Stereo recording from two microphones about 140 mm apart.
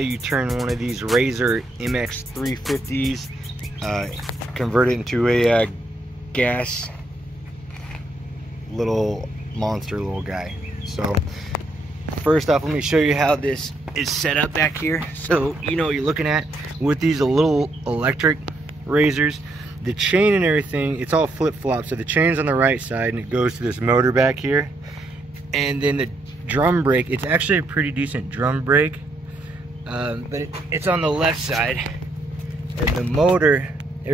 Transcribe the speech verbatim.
You turn one of these Razor M X three fifties, uh, convert it into a uh, gas little monster little guy. So first off, let me show you how this is set up back here. So you know what you're looking at with these little electric razors. The chain and everything, it's all flip-flop. So the chain's on the right side and it goes to this motor back here. And then the drum brake, it's actually a pretty decent drum brake. Um, but it, it's on the left side, and the motor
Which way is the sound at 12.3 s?
Centre (ahead or behind).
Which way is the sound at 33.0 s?
5° right (ahead or behind).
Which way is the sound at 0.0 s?
5° right (ahead or behind).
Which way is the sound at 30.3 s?
20° right (ahead or behind).